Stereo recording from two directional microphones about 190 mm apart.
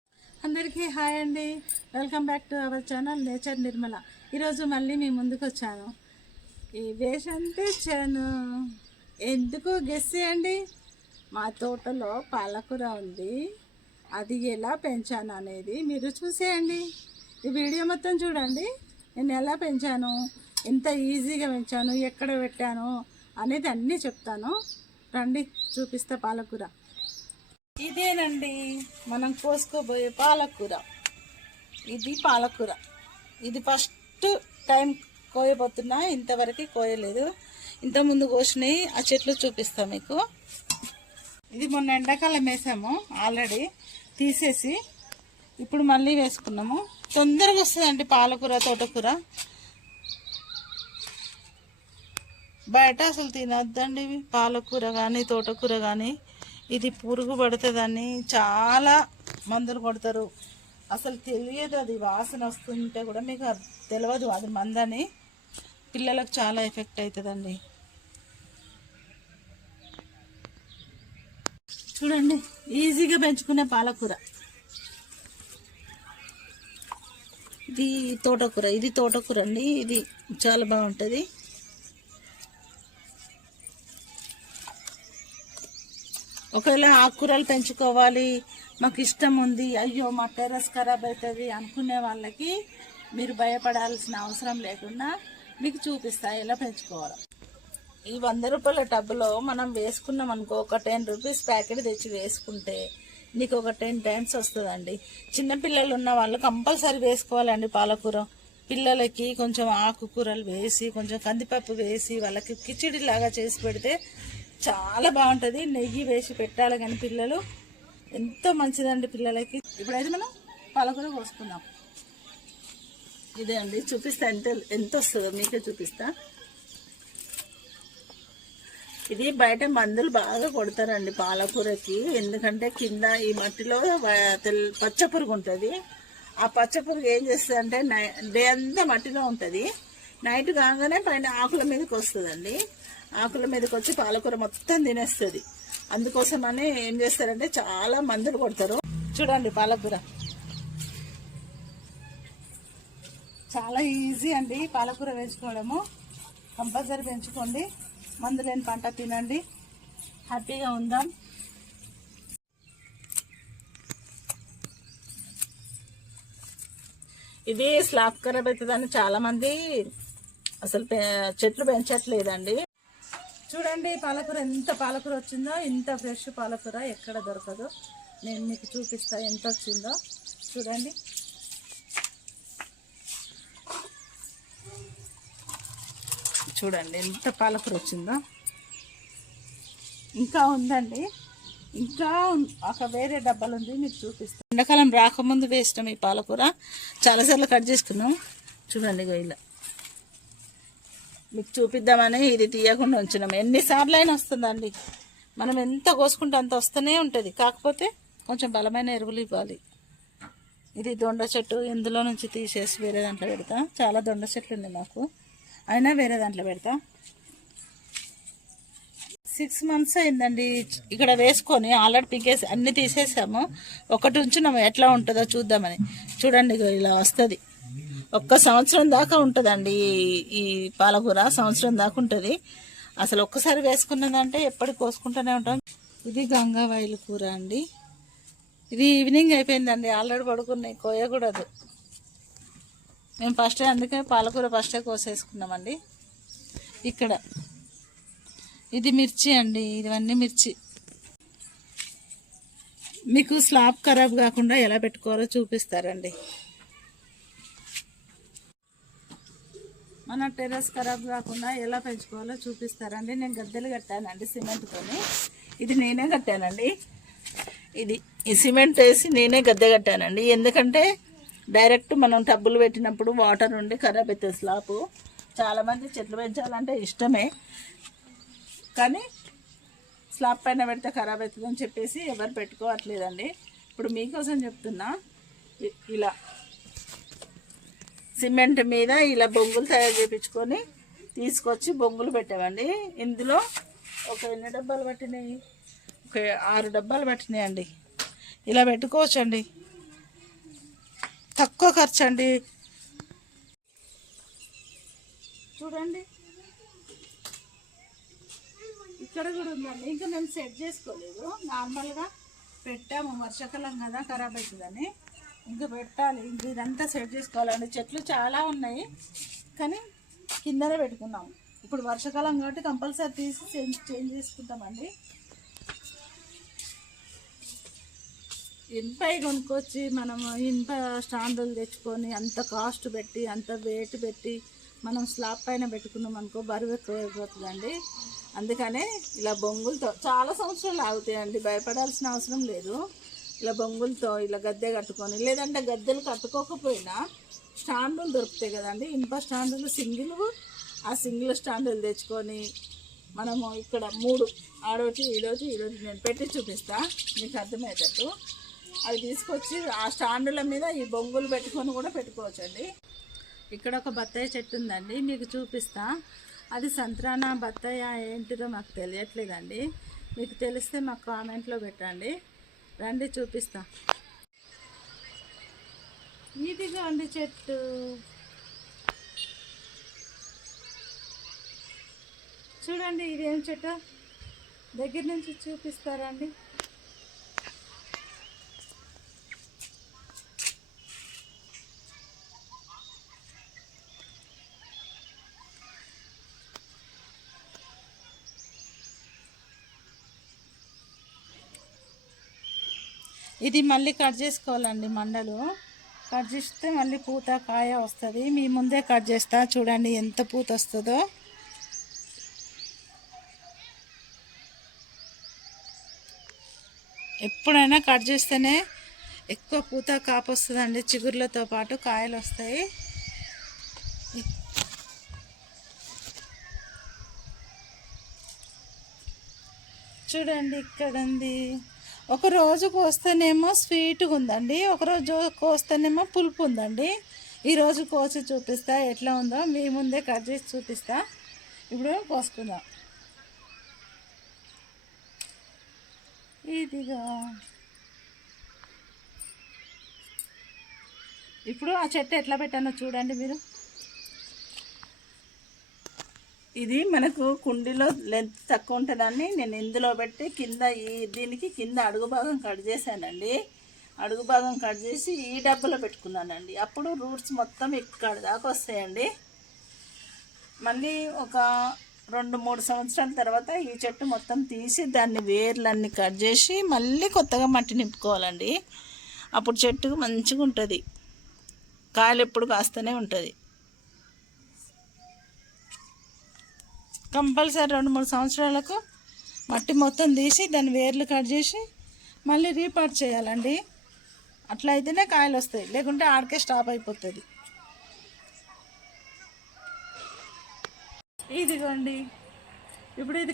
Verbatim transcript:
అందరికీ హాయ్ అండి, welcome back to our channel nature Nirmala. ఈరోజు మళ్ళీ మీ ముందుకు వచ్చాను. ఈ వేషం తెచ్చాను ఎందుకు గెస్ చేయండి. మా తోటలో పాలకూర ఉంది, అది ఎలా పెంచాను అనేది మీరు చూసేయండి. ఈ వీడియో మొత్తం చూడండి. నేను ఎలా పెంచాను, ఎంత ఈజీగా పెంచాను, ఎక్కడ పెట్టాను అనేది అన్నీ చెప్తాను. రండి చూపిస్తా. పాలకూర ఇదేనండి మనం కోసుకోబోయే పాలకూర. ఇది పాలకూర. ఇది ఫస్ట్ టైం కోయబోతున్నా, ఇంతవరకు కోయలేదు. ఇంతకుముందు కోసినాయి ఆ చెట్లు చూపిస్తా మీకు. ఇది మొన్న ఎండాకాలం వేసాము, ఆల్రెడీ తీసేసి ఇప్పుడు మళ్ళీ వేసుకున్నాము. తొందరగా వస్తుందండి పాలకూర, తోటకూర. బయట అసలు తినొద్దండి ఇవి, పాలకూర కానీ తోటకూర కానీ. ఇది పురుగు పడుతుందని చాలా మందులు కొడతారు. అసలు తెలియదు, అది వాసన వస్తుంటే కూడా మీకు తెలియదు అది మందని. పిల్లలకు చాలా ఎఫెక్ట్ అవుతుందండి. చూడండి, ఈజీగా పెంచుకునే పాలకూర. ఇది తోటకూర, ఇది తోటకూర అండి. ఇది చాలా బాగుంటుంది. ఒకవేళ ఆకుకూరలు పెంచుకోవాలి, మాకు ఇష్టం ఉంది, అయ్యో మా టెర్రస్ ఖరాబ్ అవుతుంది అనుకునే వాళ్ళకి మీరు భయపడాల్సిన అవసరం లేకుండా మీకు చూపిస్తా ఎలా పెంచుకోవాలి. ఈ వంద రూపాయల టబ్లో మనం వేసుకున్నాం అనుకో, ఒక టెన్ రూపీస్ ప్యాకెట్ తెచ్చి వేసుకుంటే నీకు ఒక టెన్ టైమ్స్ వస్తుందండి. చిన్నపిల్లలు ఉన్న వాళ్ళు కంపల్సరీ వేసుకోవాలండి పాలకూర. పిల్లలకి కొంచెం ఆకుకూరలు వేసి, కొంచెం కందిపప్పు వేసి వాళ్ళకి కిచిడి లాగా చేసి పెడితే చాలా బాగుంటుంది. నెయ్యి వేసి పెట్టాలి కానీ పిల్లలు, ఎంతో మంచిదండి పిల్లలకి. ఇప్పుడైతే మనం పాలకూర కోసుకుందాం. ఇదే అండి, చూపిస్తా ఎంత ఎంత వస్తుందో మీకే చూపిస్తా. ఇది బయట మందులు బాగా కొడతారండి పాలకూరకి, ఎందుకంటే కింద ఈ మట్టిలో పచ్చ పురుగు ఉంటుంది. ఆ పచ్చ పురుగు ఏం చేస్తుంది అంటే డే అంతా మట్టిలో ఉంటుంది, నైట్ కాగానే పైన ఆకుల మీదకి వస్తుందండి. ఆకుల మీదకి వచ్చి పాలకూర మొత్తం తినేస్తుంది. అందుకోసమని ఏం చేస్తారంటే చాలా మందులు కొడతారు. చూడండి పాలకూర చాలా ఈజీ అండి. పాలకూర వేసుకోవడము కంపల్సరీ పెంచుకోండి. మందు లేని పంట తినండి, హ్యాపీగా ఉందాం. ఇది స్లాబ్ ఖరాబ్ అవుతుందని చాలా మంది అసలు చెట్లు పెంచట్లేదండి. చూడండి పాలకూర ఎంత పాలకూర వచ్చిందో. ఇంత ఫ్రెష్ పాలకూర ఎక్కడ దొరకదు. నేను మీకు చూపిస్తా ఎంత వచ్చిందో. చూడండి, చూడండి ఎంత పాలకూర వచ్చిందో. ఇంకా ఉందండి, ఇంకా ఒక వేరే డబ్బాలు ఉంది, మీకు చూపిస్తాను. ఎండాకాలం రాకముందు వేసినాం ఈ పాలకూర, చాలాసార్లు కట్ చేసుకున్నాం. చూడండి ఇలా మీకు చూపిద్దామని ఇది తీయకుండా ఉంచినాం. ఎన్నిసార్లు అయినా వస్తుందండి, మనం ఎంత కోసుకుంటే అంత వస్తూనే ఉంటుంది. కాకపోతే కొంచెం బలమైన ఎరువులు ఇవ్వాలి. ఇది దొండ చెట్టు, ఇందులో నుంచి తీసేసి వేరే దాంట్లో పెడతా. చాలా దొండ చెట్లు ఉన్నాయి మాకు, అయినా వేరే దాంట్లో పెడతా. సిక్స్ మంత్స్ అయిందండి ఇక్కడ వేసుకొని, ఆల్రెడీ పీకేసి అన్నీ తీసేసాము. ఒకటి ఉంచున్నాము, ఎట్లా ఉంటుందో చూద్దామని. చూడండి ఇలా వస్తుంది. ఒక్క సంవత్సరం దాకా ఉంటుందండి ఈ పాలకూర, సంవత్సరం దాకా ఉంటుంది. అసలు ఒక్కసారి వేసుకున్నదంటే ఎప్పటికి కోసుకుంటూనే ఉంటాం. ఇది గంగావాయిల కూర అండి. ఇది ఈవినింగ్ అయిపోయిందండి, ఆల్రెడీ పడుకున్నాయి, కోయకూడదు. మేము ఫస్టే అందుకే పాలకూర ఫస్టే కోసేసుకున్నామండి. ఇక్కడ ఇది మిర్చి అండి, ఇవన్నీ మిర్చి. మీకు స్లాబ్ ఖరాబ్ కాకుండా ఎలా పెట్టుకోవాలో చూపిస్తారండి. మన టెర్రస్ ఖరాబ్ కాకుండా ఎలా పెంచుకోవాలో చూపిస్తారండి. నేను గద్దెలు కట్టానండి సిమెంట్తోని. ఇది నేనే కట్టానండి. ఇది ఈ సిమెంట్ వేసి నేనే గద్దె కట్టానండి. ఎందుకంటే డైరెక్ట్ మనం టబ్బులు పెట్టినప్పుడు వాటర్ ఉండి ఖరాబ్ అవుతుంది స్లాపు. చాలామంది చెట్లు పెంచాలంటే ఇష్టమే, కానీ స్లాబ్ పైన పెడితే ఖరాబ్ అవుతుందని చెప్పేసి ఎవరు పెట్టుకోవట్లేదండి. ఇప్పుడు మీకోసం చెప్తున్నా. ఇలా సిమెంట్ మీద ఇలా బొంగులు తయారు చేయించుకొని తీసుకొచ్చి బొంగులు పెట్టామండి. ఇందులో ఒక ఎన్ని డబ్బాలు పట్టినాయి? ఒక ఆరు డబ్బాలు పట్టినాయి అండి. ఇలా పెట్టుకోవచ్చండి, తక్కువ ఖర్చు అండి. చూడండి ఇక్కడ కూడా ఉందండి. ఇంకా మేము సెట్ చేసుకోలేదు, నార్మల్గా పెట్టాము. వర్షాకాలం కదా ఖరాబ్ అవుతుందని ఇంకా పెట్టాలి. ఇంక ఇదంతా సెట్ చేసుకోవాలండి. చెట్లు చాలా ఉన్నాయి కానీ కిందనే పెట్టుకున్నాము. ఇప్పుడు వర్షాకాలం కాబట్టి కంపల్సరీ తీసి చేంజ్ చేంజ్ చేసుకుంటామండి. ఇనుప కొనుక్కొచ్చి మనము ఇనుప స్టాండ్లు తెచ్చుకొని అంత కాస్ట్ పెట్టి అంత వెయిట్ పెట్టి మనం స్లాబ్ పైన పెట్టుకున్నాం అనుకో బరువు ఎక్కువ అయిపోతుందండి. అందుకనే ఇలా బొంగులతో చాలా సంవత్సరాలు ఆగుతాయండి, భయపడాల్సిన అవసరం లేదు. ఇలా బొంగులతో ఇలా గద్దె కట్టుకొని, లేదంటే గద్దెలు కట్టుకోకపోయినా స్టాండులు దొరుకుతాయి కదండి, ఇనుప స్టాండులు సింగిల్. ఆ సింగిల్ స్టాండులు తెచ్చుకొని మనము ఇక్కడ మూడు ఆడోటి ఈడోటి ఈడోటి నేను పెట్టి చూపిస్తా మీకు అర్థమయ్యేటట్టు. అవి తీసుకొచ్చి ఆ స్టాండుల మీద ఈ బొంగులు పెట్టుకొని కూడా పెట్టుకోవచ్చండి. ఇక్కడ ఒక బత్తాయి చెట్టు ఉందండి, మీకు చూపిస్తా. అది సంత్రాన బత్తాయ ఏంటిదో మాకు తెలియట్లేదండి. మీకు తెలిస్తే మాకు కామెంట్లో పెట్టండి. రండి చూపిస్తా. ఇదిగా అండి చెట్టు. చూడండి ఇది ఏం చెట్టు, దగ్గర నుంచి చూపిస్తారా అండి? ఇది మళ్ళీ కట్ చేసుకోవాలండి. మండలు కట్ చేస్తే మళ్ళీ పూత కాయ వస్తుంది. మీ ముందే కట్ చేస్తా, చూడండి ఎంత పూత వస్తుందో. ఎప్పుడైనా కట్ చేస్తేనే ఎక్కువ పూత కాపు వస్తుందండి, చిగుర్లతో పాటు కాయలు వస్తాయి. చూడండి ఇక్కడ ఉంది. ఒక రోజు కోస్తేనేమో స్వీట్గా ఉందండి, ఒకరోజు కోస్తేనేమో పులుపు ఉందండి. ఈరోజు కోసి చూపిస్తా ఎట్లా ఉందో, మీ ముందే కట్ చేసి చూపిస్తా. ఇప్పుడు కోసుకుందాం. ఇదిగా ఇప్పుడు ఆ చెట్టు ఎట్లా పెట్టానో చూడండి మీరు. ఇది మనకు కుండీలో లెంత్ తక్కువ ఉంటుందని నేను ఇందులో పెట్టి కింద ఈ దీనికి కింద అడుగు భాగం కట్ చేశానండి. అడుగు భాగం కట్ చేసి ఈ డబ్బాలో పెట్టుకున్నానండి. అప్పుడు రూట్స్ మొత్తం ఇక్కడ దాకా వస్తాయండి. మళ్ళీ ఒక రెండు మూడు సంవత్సరాల తర్వాత ఈ చెట్టు మొత్తం తీసి దాన్ని వేర్లన్నీ కట్ చేసి మళ్ళీ కొత్తగా మట్టి నింపుకోవాలండి. అప్పుడు చెట్టు మంచిగా ఉంటుంది, కాయలు ఎప్పుడు కాస్తూనే ఉంటుంది. కంపల్సరీ రెండు మూడు సంవత్సరాలకు మట్టి మొత్తం తీసి దాని వేర్లు కట్ చేసి మళ్ళీ రీపాట్ చేయాలండి. అట్లా అయితేనే కాయలు వస్తాయి, లేకుంటే ఆడికే స్టాప్ అయిపోతుంది. ఇదిగోండి ఇప్పుడు ఇది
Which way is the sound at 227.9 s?
30° left (ahead or behind).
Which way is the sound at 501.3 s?
35° left (ahead or behind).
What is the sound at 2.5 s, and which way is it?
Female singing, 25° left (ahead or behind).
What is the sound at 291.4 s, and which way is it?
Speech, 40° left (ahead or behind).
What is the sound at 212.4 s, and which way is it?
Speech, 55° left (ahead or behind).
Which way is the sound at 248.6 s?
50° left (ahead or behind).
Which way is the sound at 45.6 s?
50° left (ahead or behind).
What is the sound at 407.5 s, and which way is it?
Speech, 60° left (ahead or behind).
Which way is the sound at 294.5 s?
55° left (ahead or behind).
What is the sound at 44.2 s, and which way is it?
Speech, 65° left (ahead or behind).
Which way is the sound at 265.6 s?
45° left (ahead or behind).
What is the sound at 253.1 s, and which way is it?
A woman's voice, 65° left (ahead or behind).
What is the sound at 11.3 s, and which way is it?
Speech, 15° left (ahead or behind).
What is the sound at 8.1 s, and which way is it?
Speech, 15° left (ahead or behind).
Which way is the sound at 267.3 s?
50° left (ahead or behind).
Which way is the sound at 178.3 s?
30° left (ahead or behind).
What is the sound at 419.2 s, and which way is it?
Speech, 50° left (ahead or behind).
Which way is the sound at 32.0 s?
40° left (ahead or behind).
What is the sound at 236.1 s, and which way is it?
Speech, 55° left (ahead or behind).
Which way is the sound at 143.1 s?
50° left (ahead or behind).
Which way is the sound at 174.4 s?
20° left (ahead or behind).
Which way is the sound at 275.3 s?
Centre (ahead or behind).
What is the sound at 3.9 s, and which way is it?
A woman's voice, 10° left (ahead or behind).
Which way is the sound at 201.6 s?
55° left (ahead or behind).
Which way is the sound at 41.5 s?
50° left (ahead or behind).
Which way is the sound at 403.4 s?
50° left (ahead or behind).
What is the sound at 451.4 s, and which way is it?
Speech, 10° left (ahead or behind).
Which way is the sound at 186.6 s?
60° left (ahead or behind).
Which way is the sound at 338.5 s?
5° left (ahead or behind).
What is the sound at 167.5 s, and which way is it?
Speech, 25° left (ahead or behind).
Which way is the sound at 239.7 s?
35° left (ahead or behind).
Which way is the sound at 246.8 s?
50° left (ahead or behind).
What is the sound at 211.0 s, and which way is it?
Speech, 10° left (ahead or behind).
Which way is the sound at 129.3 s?
45° left (ahead or behind).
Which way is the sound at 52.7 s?
45° left (ahead or behind).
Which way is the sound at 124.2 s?
50° left (ahead or behind).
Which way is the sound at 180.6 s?
25° left (ahead or behind).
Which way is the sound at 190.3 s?
10° left (ahead or behind).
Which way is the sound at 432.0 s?
50° left (ahead or behind).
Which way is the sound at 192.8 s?
35° left (ahead or behind).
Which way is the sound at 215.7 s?
55° left (ahead or behind).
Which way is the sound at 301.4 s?
50° left (ahead or behind).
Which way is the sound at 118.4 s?
35° left (ahead or behind).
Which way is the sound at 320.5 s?
15° left (ahead or behind).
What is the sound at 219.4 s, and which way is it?
Speech, 45° left (ahead or behind).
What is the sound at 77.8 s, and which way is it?
Speech, 45° left (ahead or behind).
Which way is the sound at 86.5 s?
50° left (ahead or behind).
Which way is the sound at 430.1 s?
40° left (ahead or behind).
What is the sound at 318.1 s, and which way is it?
A woman's voice, 55° left (ahead or behind).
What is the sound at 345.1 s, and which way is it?
Speech, 10° left (ahead or behind).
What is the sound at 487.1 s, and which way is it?
A woman's voice, 35° left (ahead or behind).